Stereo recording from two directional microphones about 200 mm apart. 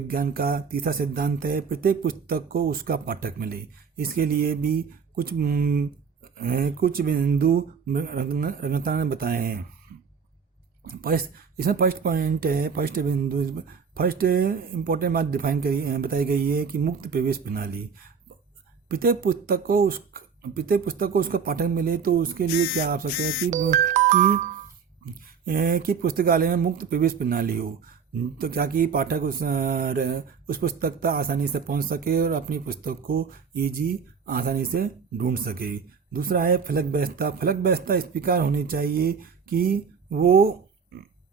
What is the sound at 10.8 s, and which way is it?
Speech, 50° right (ahead or behind).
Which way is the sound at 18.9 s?
50° right (ahead or behind).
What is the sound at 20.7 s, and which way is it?
Speech, 45° right (ahead or behind).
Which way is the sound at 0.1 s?
45° right (ahead or behind).